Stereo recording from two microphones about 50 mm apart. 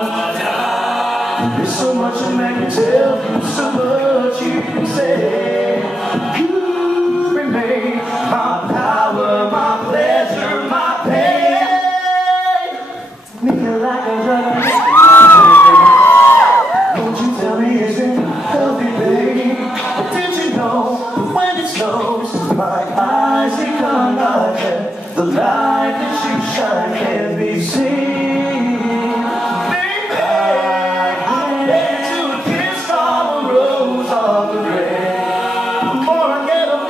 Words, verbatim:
There's so much a man can tell, so much you can say. You remain my power, my pleasure, my pain. Me like a drug. Won't you tell me, is it healthy, baby? Did you know when it snows, my eyes become larger? The light that you shine can't be seen. Baby, I bet to a kiss on the rose of the rain.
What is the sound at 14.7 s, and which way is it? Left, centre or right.
Music, left.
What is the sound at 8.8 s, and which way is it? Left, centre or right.
Chant, centre.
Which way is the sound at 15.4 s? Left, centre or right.
Left.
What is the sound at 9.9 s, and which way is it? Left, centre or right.
Choir, centre.